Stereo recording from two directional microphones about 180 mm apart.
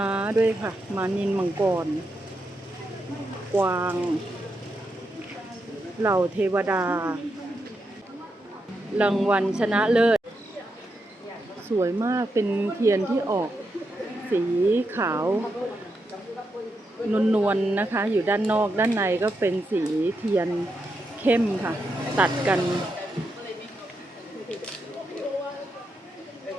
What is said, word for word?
ม้าด้วยค่ะม้านิลมังกรกวางเหล่าเทวดารางวัลชนะเลิศสวยมากเป็นเทียนที่ออกสีขาวนวลๆนะคะอยู่ด้านนอกด้านในก็เป็นสีเทียนเข้มค่ะตัดกัน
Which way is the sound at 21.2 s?
10° right (ahead or behind).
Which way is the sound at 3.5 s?
10° right (ahead or behind).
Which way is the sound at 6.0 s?
15° right (ahead or behind).